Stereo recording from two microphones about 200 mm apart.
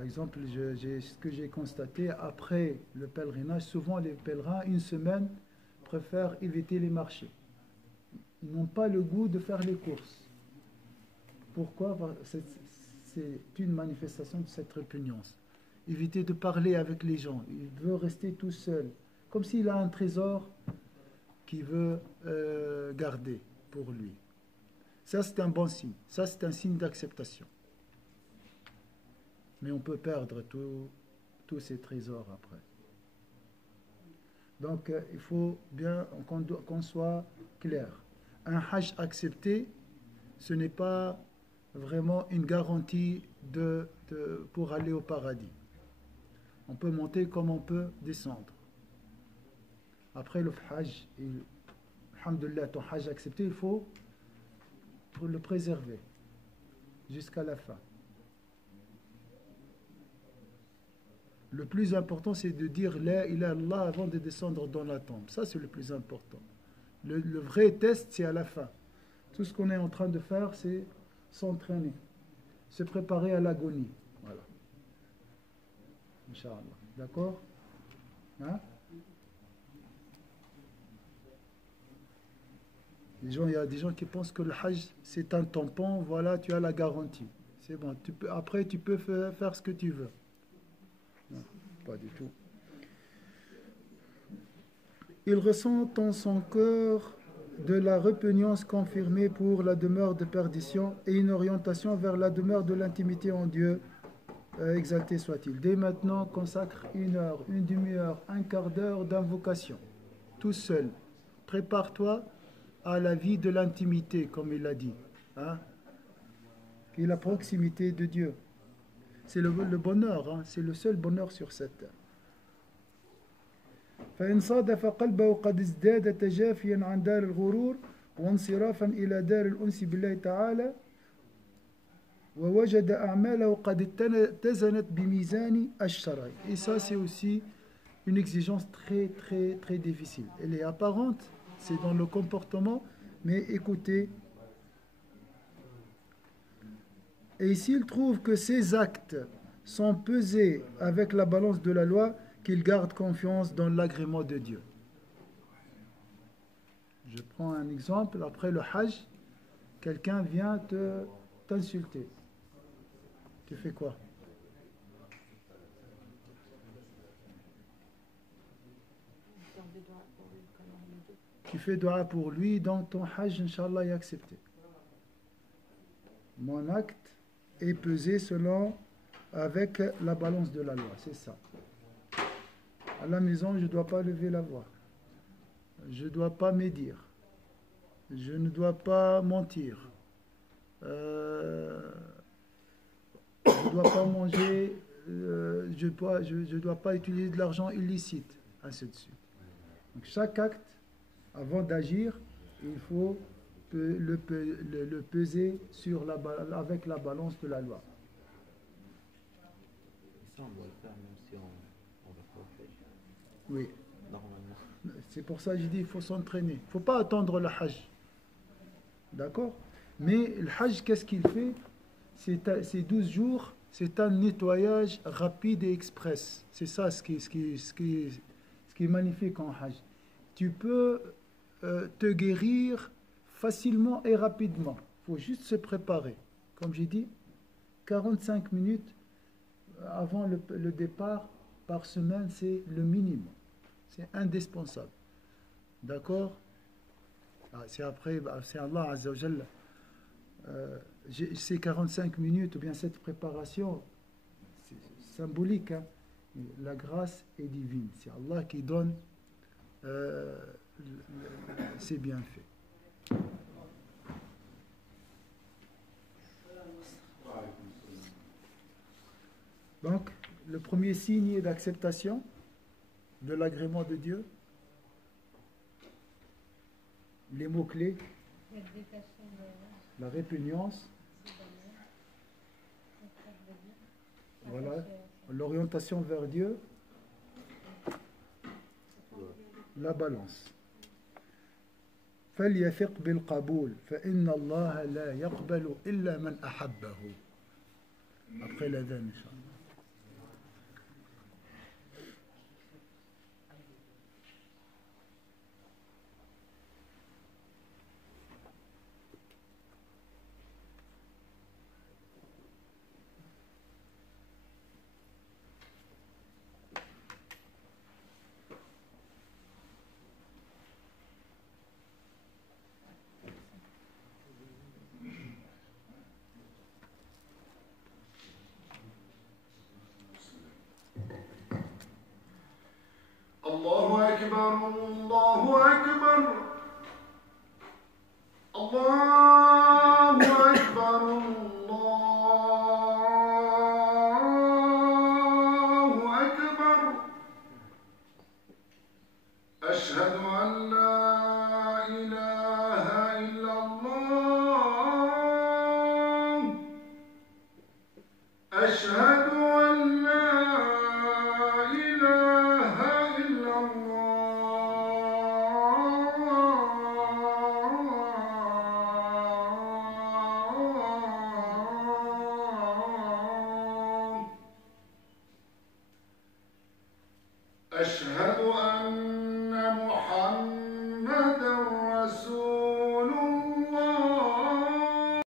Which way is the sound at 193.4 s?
45° right (ahead or behind).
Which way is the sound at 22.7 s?
Centre (ahead or behind).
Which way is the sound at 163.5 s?
5° left (ahead or behind).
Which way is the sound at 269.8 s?
Centre (ahead or behind).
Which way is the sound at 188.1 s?
5° left (ahead or behind).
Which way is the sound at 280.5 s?
5° left (ahead or behind).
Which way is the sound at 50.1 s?
5° left (ahead or behind).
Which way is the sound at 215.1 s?
Centre (ahead or behind).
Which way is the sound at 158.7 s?
Centre (ahead or behind).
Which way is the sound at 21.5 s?
5° left (ahead or behind).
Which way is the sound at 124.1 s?
Centre (ahead or behind).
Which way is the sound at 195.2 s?
Centre (ahead or behind).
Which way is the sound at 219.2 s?
Centre (ahead or behind).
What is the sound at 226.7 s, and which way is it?
Speech, 5° left (ahead or behind).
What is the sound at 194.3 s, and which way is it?
Speech, 45° right (ahead or behind).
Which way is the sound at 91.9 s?
5° left (ahead or behind).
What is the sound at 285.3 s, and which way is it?
Speech, 10° left (ahead or behind).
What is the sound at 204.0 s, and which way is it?
Speech, centre (ahead or behind).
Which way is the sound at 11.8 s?
Centre (ahead or behind).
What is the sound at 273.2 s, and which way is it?
Speech, 10° left (ahead or behind).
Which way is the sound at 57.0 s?
Centre (ahead or behind).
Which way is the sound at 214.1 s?
45° right (ahead or behind).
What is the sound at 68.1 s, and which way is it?
Speech, 5° left (ahead or behind).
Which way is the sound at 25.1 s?
Centre (ahead or behind).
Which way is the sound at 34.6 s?
Centre (ahead or behind).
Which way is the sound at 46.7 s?
5° left (ahead or behind).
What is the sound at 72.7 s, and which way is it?
Speech, centre (ahead or behind).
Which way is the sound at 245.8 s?
5° left (ahead or behind).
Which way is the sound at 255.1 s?
Centre (ahead or behind).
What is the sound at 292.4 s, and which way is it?
Speech, centre (ahead or behind).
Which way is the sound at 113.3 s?
5° left (ahead or behind).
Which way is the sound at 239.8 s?
Centre (ahead or behind).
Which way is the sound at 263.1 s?
30° right (ahead or behind).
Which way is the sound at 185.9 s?
5° left (ahead or behind).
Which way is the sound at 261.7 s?
Centre (ahead or behind).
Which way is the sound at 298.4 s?
10° left (ahead or behind).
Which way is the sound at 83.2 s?
Centre (ahead or behind).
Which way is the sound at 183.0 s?
Centre (ahead or behind).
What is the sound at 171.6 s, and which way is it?
Speech, centre (ahead or behind).